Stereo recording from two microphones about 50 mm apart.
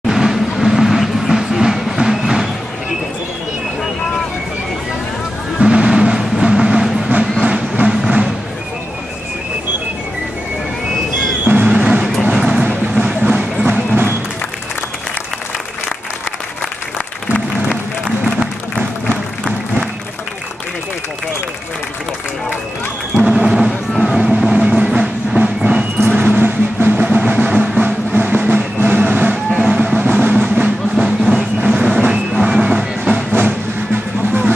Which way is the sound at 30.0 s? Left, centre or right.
Right.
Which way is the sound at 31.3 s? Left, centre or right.
Right.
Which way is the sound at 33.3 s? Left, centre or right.
Right.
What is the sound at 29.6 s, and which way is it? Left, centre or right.
Music, right.